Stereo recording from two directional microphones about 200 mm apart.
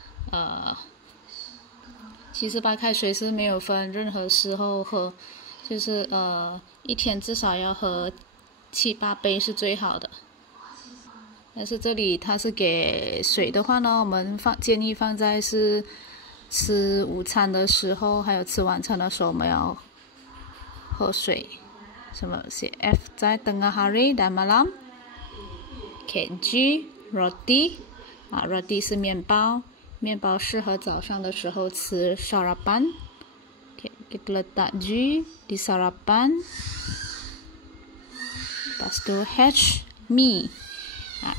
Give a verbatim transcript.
呃，其实白开水是没有分任何时候喝，就是呃一天至少要喝七八杯是最好的。但是这里它是给水的话呢，我们放建议放在是吃午餐的时候，还有吃晚餐的时候我们要喝水。什么是 F 在 tengah hari dan malam， keju roti 啊 roti 是面包，面包适合早上的时候吃 sarapan。 kita letak ju di sarapan. Lepas tu hash mie。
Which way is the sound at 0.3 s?
40° left (ahead or behind).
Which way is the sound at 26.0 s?
40° left (ahead or behind).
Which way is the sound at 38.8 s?
45° left (ahead or behind).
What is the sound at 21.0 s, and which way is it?
Speech, 55° left (ahead or behind).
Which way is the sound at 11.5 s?
45° left (ahead or behind).